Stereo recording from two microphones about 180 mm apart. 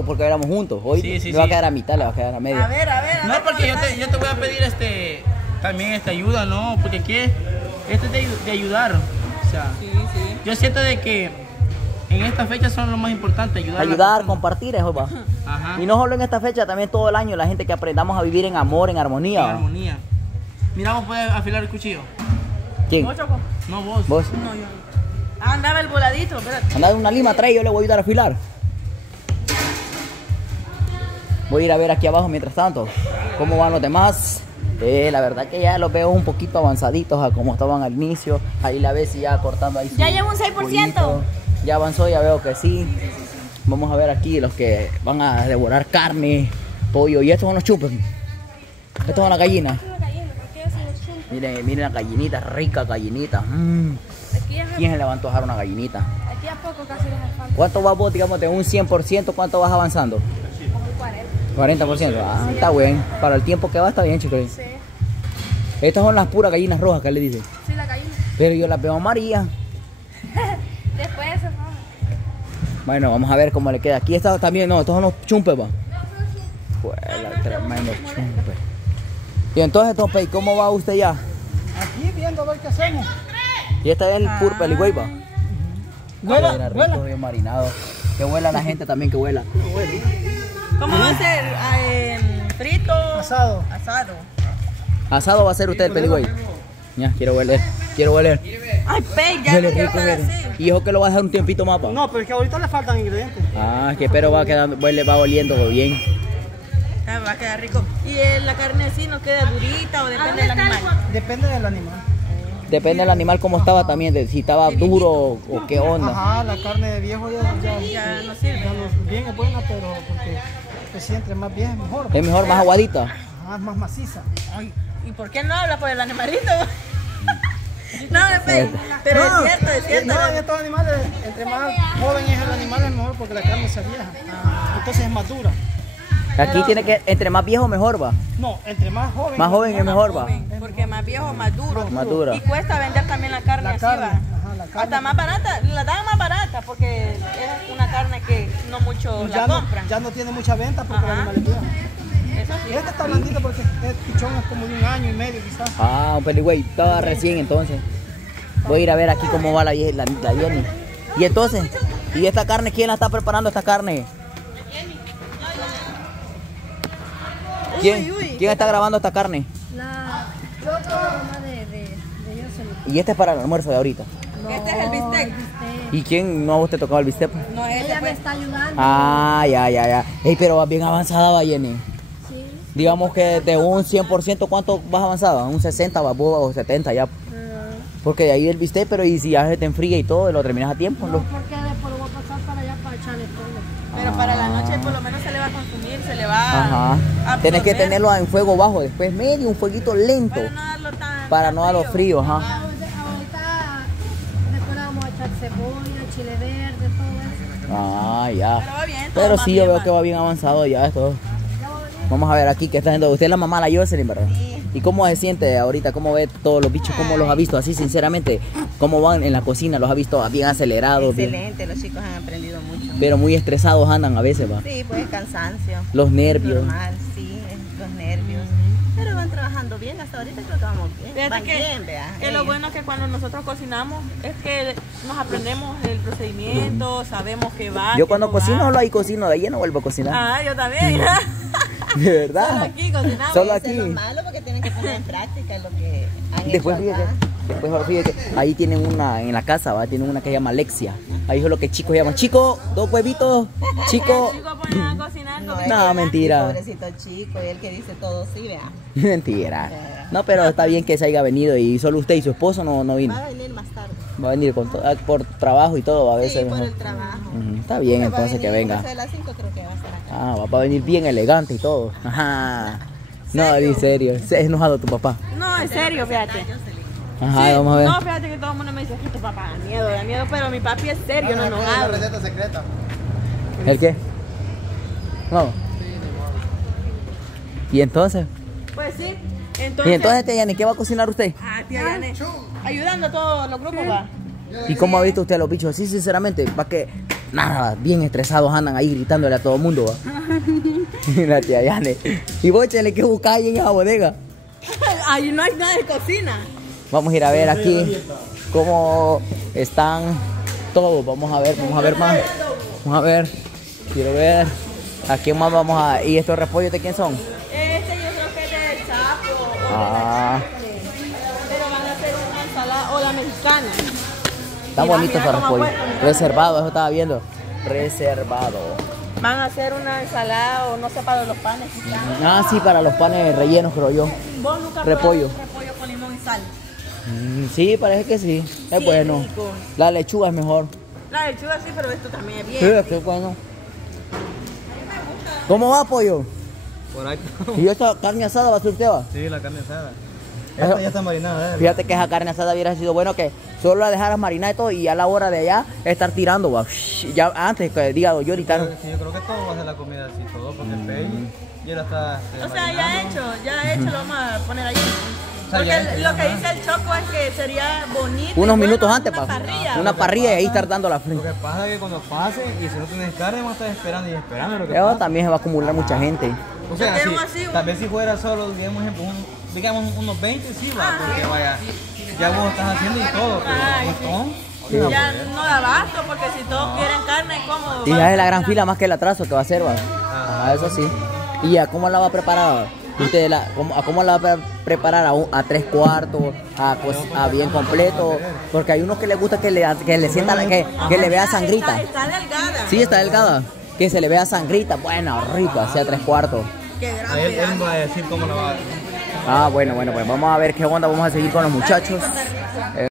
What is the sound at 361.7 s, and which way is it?
A man's voice, 20° left (ahead or behind).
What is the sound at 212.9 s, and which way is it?
Speech, 40° left (ahead or behind).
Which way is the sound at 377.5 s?
15° left (ahead or behind).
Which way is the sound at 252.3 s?
35° left (ahead or behind).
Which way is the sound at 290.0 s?
5° left (ahead or behind).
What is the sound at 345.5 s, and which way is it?
Speech, 15° left (ahead or behind).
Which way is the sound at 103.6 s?
70° left (ahead or behind).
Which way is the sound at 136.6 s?
10° left (ahead or behind).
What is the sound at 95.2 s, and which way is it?
Speech, 20° left (ahead or behind).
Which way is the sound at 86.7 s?
30° left (ahead or behind).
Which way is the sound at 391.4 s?
20° left (ahead or behind).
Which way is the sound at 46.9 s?
60° left (ahead or behind).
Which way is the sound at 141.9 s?
15° left (ahead or behind).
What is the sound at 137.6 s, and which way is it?
Speech, 20° left (ahead or behind).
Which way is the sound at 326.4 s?
5° left (ahead or behind).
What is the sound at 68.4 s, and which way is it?
Speech, 30° left (ahead or behind).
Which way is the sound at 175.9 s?
5° left (ahead or behind).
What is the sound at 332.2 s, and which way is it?
Speech, 45° left (ahead or behind).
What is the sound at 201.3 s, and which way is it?
Speech, 20° left (ahead or behind).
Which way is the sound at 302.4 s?
35° left (ahead or behind).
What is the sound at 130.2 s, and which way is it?
A man's voice, 10° left (ahead or behind).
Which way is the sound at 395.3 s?
20° left (ahead or behind).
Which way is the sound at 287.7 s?
5° right (ahead or behind).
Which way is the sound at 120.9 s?
20° left (ahead or behind).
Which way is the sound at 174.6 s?
35° right (ahead or behind).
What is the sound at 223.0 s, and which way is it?
Speech, 35° left (ahead or behind).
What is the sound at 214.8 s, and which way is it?
Speech, 30° left (ahead or behind).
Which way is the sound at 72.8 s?
45° left (ahead or behind).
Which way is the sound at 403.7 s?
30° left (ahead or behind).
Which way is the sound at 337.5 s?
40° left (ahead or behind).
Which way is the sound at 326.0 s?
20° left (ahead or behind).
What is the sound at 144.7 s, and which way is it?
Speech, centre (ahead or behind).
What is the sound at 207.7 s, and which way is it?
Speech, 30° left (ahead or behind).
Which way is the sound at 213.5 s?
10° left (ahead or behind).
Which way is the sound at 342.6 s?
45° left (ahead or behind).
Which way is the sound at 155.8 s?
25° left (ahead or behind).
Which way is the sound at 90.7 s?
20° left (ahead or behind).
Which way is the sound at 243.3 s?
20° left (ahead or behind).